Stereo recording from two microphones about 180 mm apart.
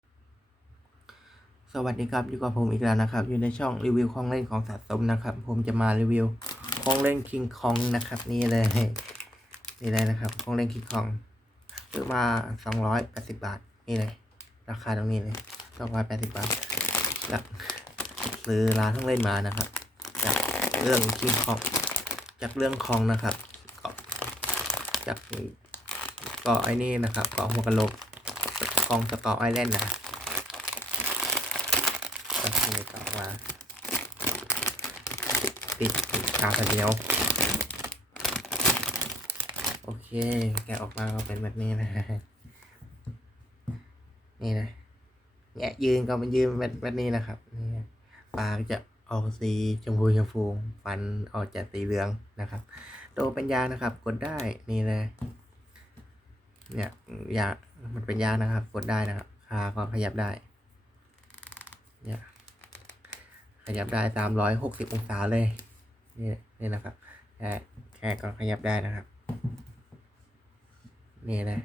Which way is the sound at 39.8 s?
5° right (ahead or behind).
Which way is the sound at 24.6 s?
Centre (ahead or behind).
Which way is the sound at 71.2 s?
5° right (ahead or behind).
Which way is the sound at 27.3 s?
Centre (ahead or behind).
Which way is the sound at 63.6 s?
5° right (ahead or behind).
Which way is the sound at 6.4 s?
25° left (ahead or behind).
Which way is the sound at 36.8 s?
10° right (ahead or behind).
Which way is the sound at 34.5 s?
15° left (ahead or behind).